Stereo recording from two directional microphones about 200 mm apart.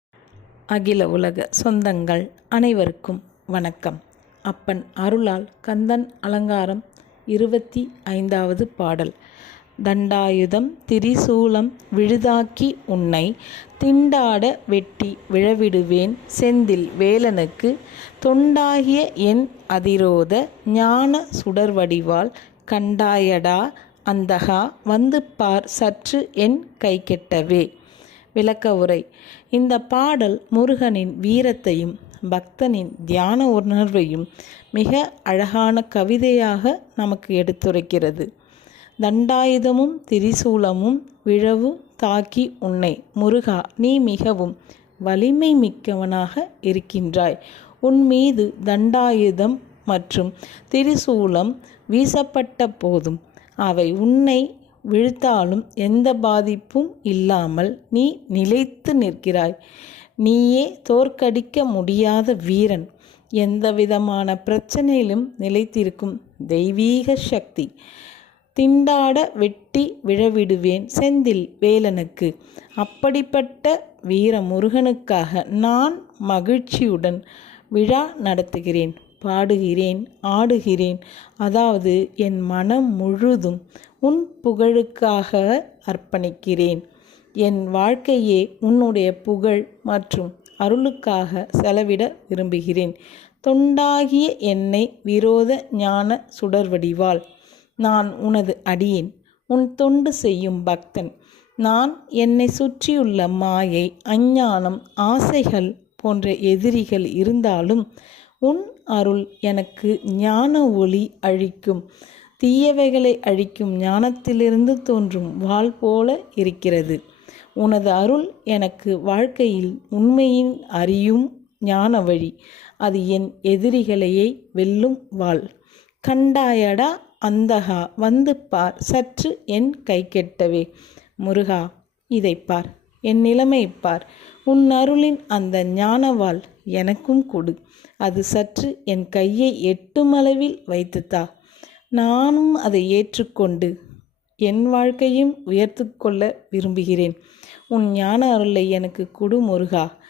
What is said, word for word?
அகில உலக சொந்தங்கள் அனைவருக்கும் வணக்கம். அப்பன் அருளால் கந்தன் அலங்காரம் இருபத்தி ஐந்தாவது பாடல். தண்டாயுதம் திரிசூலம் விழுதாக்கி உன்னை திண்டாட வெட்டி விழவிடுவேன் செந்தில் வேலனுக்கு தொண்டாகிய என் அதிரோத ஞான சுடர்வடிவால் கண்டாயடா அந்தகா வந்து பார் சற்று என் கை கெட்டவே. விளக்க உரை. இந்த பாடல் முருகனின் வீரத்தையும் பக்தனின் தியான உணர்வையும் மிக அழகான கவிதையாக நமக்கு எடுத்துரைக்கிறது. தண்டாயுதமும் திரிசூலமும் விழவும் தாக்கி உன்னை, முருகா நீ மிகவும் வலிமை மிக்கவனாக இருக்கின்றாய். உன் மீது தண்டாயுதம் மற்றும் திரிசூலம் வீசப்பட்ட போதும் அவை உன்னை விழுத்தாலும் எந்த பாதிப்பும் இல்லாமல் நீ நிலைத்து நிற்கிறாய். நீயே தோற்கடிக்க முடியாத வீரன். எந்த விதமான பிரச்சனையிலும் நிலைத்திருக்கும் தெய்வீக சக்தி. திண்டாட வெட்டி விழவிடுவேன் செந்தில் வேலனுக்கு. அப்படிப்பட்ட வீர முருகனுக்காக நான் மகிழ்ச்சியுடன் விழா நடத்துகிறேன், பாடுகிறேன், ஆடுகிறேன். அதாவது என் மனம் முழுதும் உன் புகழுக்காக அர்ப்பணிக்கிறேன். என் வாழ்க்கையே உன்னுடைய புகழ் மற்றும் அருளுக்காக செலவிட விரும்புகிறேன். தொண்டாகிய என்னை விரோத ஞான சுடர்வடிவால். நான் உனது அடியேன், உன் தொண்டு செய்யும் பக்தன். நான் என்னை சுற்றியுள்ள மாயை, அஞ்ஞானம், ஆசைகள் போன்ற எதிரிகள் இருந்தாலும் உன் அருள் எனக்கு ஞான ஒளி அழிக்கும், தீயவைகளை அழிக்கும் ஞானத்திலிருந்து தோன்றும் வாள் போல இருக்கிறது. உனது அருள் எனக்கு வாழ்க்கையில் உண்மையின் அறியும் ஞான வழி. அது என் எதிரிகளையே வெல்லும் வாள். கண்டாயடா அந்தகா வந்து பார் சற்று என் கை கெட்டவே. முருகா இதை பார், என் நிலைமை பார். உன் அருளின் அந்த ஞானவாள் எனக்கும் கொடு. அது சற்று என் கையை எட்டுமளவில் வைத்துத்தா. நானும் அதை ஏற்றுக்கொண்டு என் வாழ்க்கையும் உயர்த்து கொள்ள விரும்புகிறேன். உன் ஞான அருளை எனக்கு கொடு முருகா.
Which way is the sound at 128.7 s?
30° left (ahead or behind).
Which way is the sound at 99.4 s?
20° left (ahead or behind).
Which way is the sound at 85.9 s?
30° left (ahead or behind).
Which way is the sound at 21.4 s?
35° left (ahead or behind).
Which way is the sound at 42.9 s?
35° left (ahead or behind).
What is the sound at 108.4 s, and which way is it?
A woman's voice, 20° left (ahead or behind).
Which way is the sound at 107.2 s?
35° left (ahead or behind).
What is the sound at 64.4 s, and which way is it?
A woman's voice, 30° left (ahead or behind).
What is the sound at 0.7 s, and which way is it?
A woman's voice, 45° left (ahead or behind).